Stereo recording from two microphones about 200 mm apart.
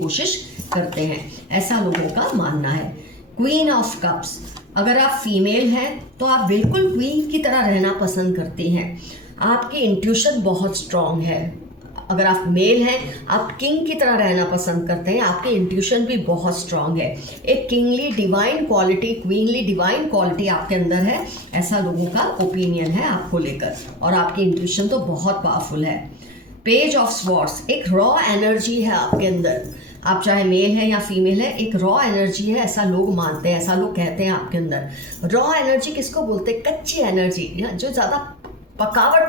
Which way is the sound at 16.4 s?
50° right (ahead or behind).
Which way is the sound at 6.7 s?
50° right (ahead or behind).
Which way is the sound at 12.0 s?
50° right (ahead or behind).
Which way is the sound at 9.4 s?
50° right (ahead or behind).